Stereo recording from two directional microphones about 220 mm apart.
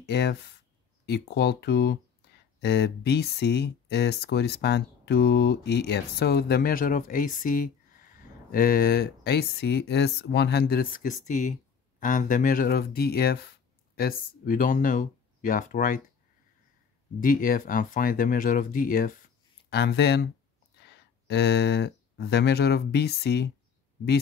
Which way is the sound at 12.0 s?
35° left (ahead or behind).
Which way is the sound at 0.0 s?
50° left (ahead or behind).